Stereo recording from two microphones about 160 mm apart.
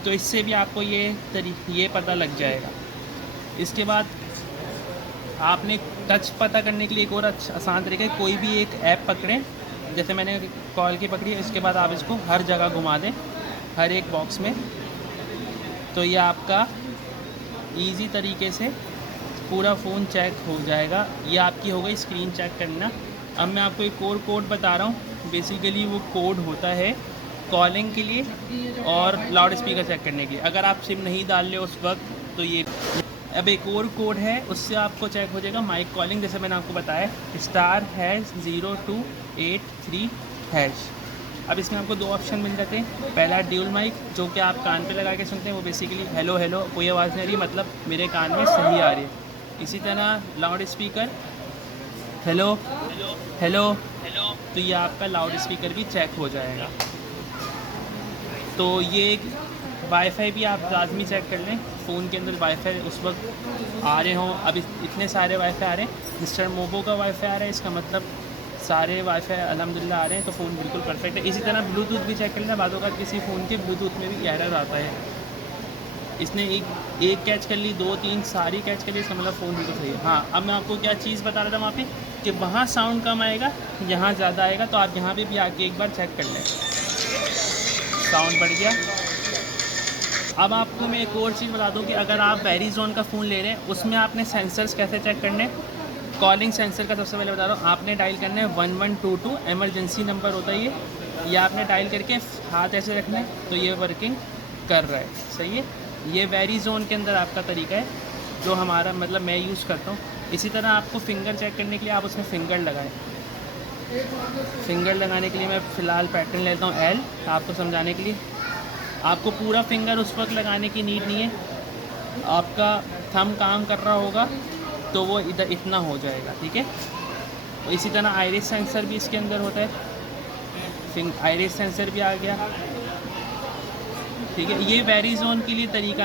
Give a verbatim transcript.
तो इससे भी आपको ये ये पता लग जाएगा। इसके बाद आपने टच पता करने के लिए एक और अच्छा आसान तरीका है, कोई भी एक ऐप पकड़ें, जैसे मैंने कॉल की पकड़ी है, इसके बाद आप इसको हर जगह घुमा दें, हर एक बॉक्स में, तो ये आपका इजी तरीके से पूरा फ़ोन चेक हो जाएगा। ये आपकी हो गई स्क्रीन चेक करना। अब मैं आपको एक और कोड बता रहा हूँ। बेसिकली वो कोड होता है कॉलिंग के लिए और लाउड स्पीकर चेक करने के लिए। अगर आप सिम नहीं डाल रहे उस वक्त तो ये अब एक और कोड है, उससे आपको चेक हो जाएगा माइक कॉलिंग। जैसे मैंने आपको बताया star hash zero two eight three hash. अब इसमें आपको दो ऑप्शन मिल जाते हैं। पहला ड्यूल माइक, जो कि आप कान पे लगा के सुनते हैं, वो बेसिकली हेलो हेलो कोई आवाज़ नहीं आ रही, मतलब मेरे कान में सही आ रही है। इसी तरह loud speaker hello hello hello, तो ये आपका लाउड स्पीकर भी चेक हो जाएगा। तो ये वाईफाई भी आप लाजमी चेक कर लें, फ़ोन के अंदर वाईफाई उस वक्त आ रहे हों। अब इतने सारे वाईफाई आ रहे हैं, मिस्टर मोबो का वाईफाई आ रहा है, इसका मतलब सारे वाईफाई अल्हम्दुलिल्लाह आ रहे हैं, तो फ़ोन बिल्कुल परफेक्ट है। इसी तरह ब्लूटूथ भी चेक कर लेना, बाद वक़्त किसी फ़ोन के ब्लूटूथ में भी एरर आता है। इसने एक एक कैच कर ली, दो तीन सारी कैच कर ली, इसका मतलब फ़ोन बिल्कुल सही है। हाँ, अब मैं आपको क्या चीज़ बता रहा था वहाँ पे कि वहाँ साउंड कम आएगा, यहाँ ज़्यादा आएगा, तो आप यहाँ पे भी आके एक बार चेक कर लें। साउंड बढ़ गया। अब आपको मैं एक और चीज़ बता दूँ कि अगर आप वेरिज़ोन का फ़ोन ले रहे हैं, उसमें आपने सेंसर्स कैसे चेक करने। कॉलिंग सेंसर का सबसे पहले बता रहा हूँ, आपने डायल करना है one one two to, emergency number होता है ये ये आपने डायल करके हाथ ऐसे रखना है, तो ये वर्किंग कर रहा है, सही है। ये वेरिज़ोन के अंदर आपका तरीका है, जो हमारा मतलब मैं यूज़ करता हूँ। इसी तरह आपको फिंगर चेक करने के लिए आप उसमें फिंगर लगाएं। फिंगर लगाने के लिए मैं फ़िलहाल पैटर्न लेता हूँ एल, आपको समझाने के लिए। आपको पूरा फिंगर उस वक्त लगाने की नीड नहीं है, आपका थंब काम कर रहा होगा तो वो इधर इतना हो जाएगा, ठीक है। तो इसी तरह आइरिस सेंसर भी इसके अंदर होता है, फिंग आइरिस सेंसर भी आ गया, ठीक है। ये वेरिज़ोन के लिए तरीका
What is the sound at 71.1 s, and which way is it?
Speech, 20° right (ahead or behind).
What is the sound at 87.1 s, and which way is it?
Music, 5° left (ahead or behind).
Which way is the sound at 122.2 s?
25° right (ahead or behind).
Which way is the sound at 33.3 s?
20° right (ahead or behind).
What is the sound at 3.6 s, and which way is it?
A man's voice, 30° right (ahead or behind).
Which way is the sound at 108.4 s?
25° right (ahead or behind).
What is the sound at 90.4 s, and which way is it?
Speech, 25° right (ahead or behind).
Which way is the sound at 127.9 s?
25° right (ahead or behind).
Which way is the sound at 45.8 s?
20° right (ahead or behind).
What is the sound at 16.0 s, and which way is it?
A man's voice, 25° right (ahead or behind).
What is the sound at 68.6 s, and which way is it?
Speech, 30° right (ahead or behind).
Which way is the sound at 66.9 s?
30° right (ahead or behind).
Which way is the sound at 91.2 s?
25° right (ahead or behind).